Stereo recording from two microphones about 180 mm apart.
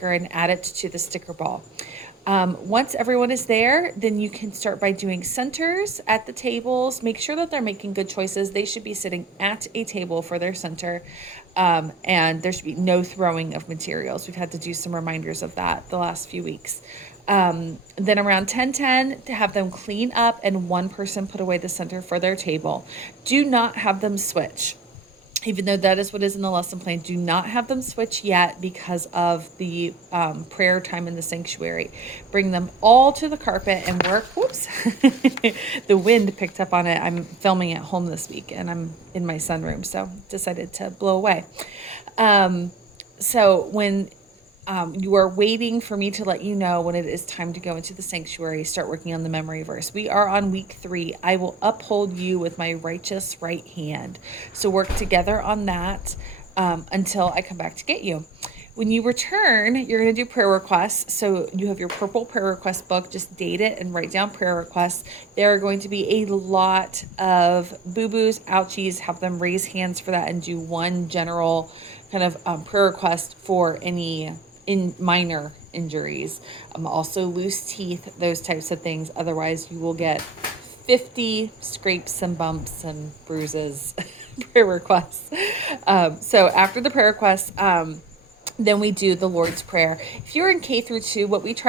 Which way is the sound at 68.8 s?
40° right (ahead or behind).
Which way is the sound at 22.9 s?
35° right (ahead or behind).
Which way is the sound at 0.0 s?
40° right (ahead or behind).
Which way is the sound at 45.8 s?
35° right (ahead or behind).